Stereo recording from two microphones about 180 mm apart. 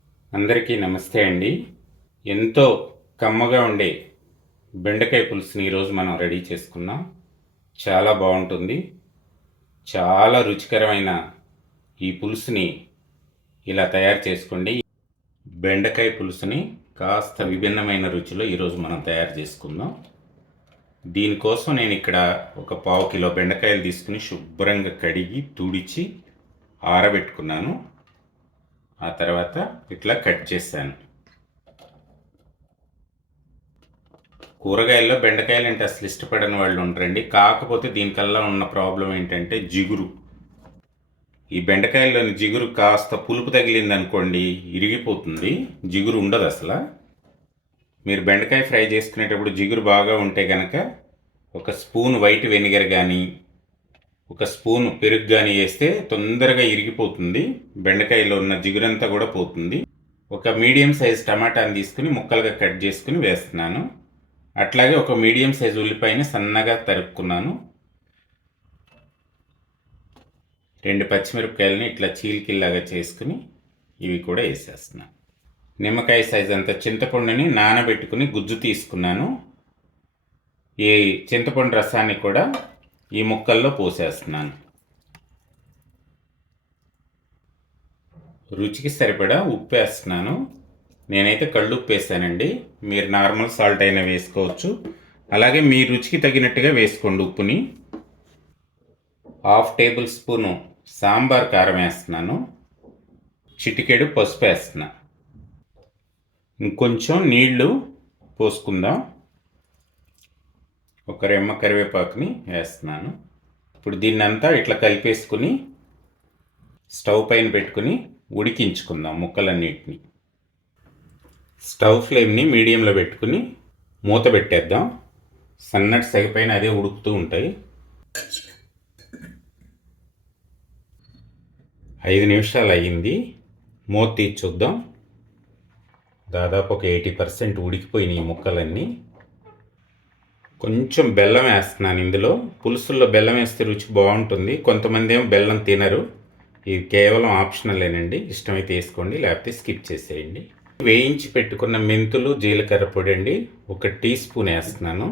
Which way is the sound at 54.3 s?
35° left (ahead or behind).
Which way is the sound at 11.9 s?
35° left (ahead or behind).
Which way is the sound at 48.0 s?
45° left (ahead or behind).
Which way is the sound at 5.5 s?
30° left (ahead or behind).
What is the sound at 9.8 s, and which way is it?
Speech, 35° left (ahead or behind).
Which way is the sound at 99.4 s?
40° left (ahead or behind).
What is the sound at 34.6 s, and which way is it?
Speech, 45° left (ahead or behind).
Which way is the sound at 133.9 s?
40° left (ahead or behind).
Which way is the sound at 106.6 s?
35° left (ahead or behind).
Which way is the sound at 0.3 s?
35° left (ahead or behind).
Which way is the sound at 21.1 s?
40° left (ahead or behind).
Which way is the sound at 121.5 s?
35° left (ahead or behind).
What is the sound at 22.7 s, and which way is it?
Speech, 45° left (ahead or behind).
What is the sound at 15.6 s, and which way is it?
Speech, 45° left (ahead or behind).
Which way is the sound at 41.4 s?
45° left (ahead or behind).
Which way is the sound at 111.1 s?
45° left (ahead or behind).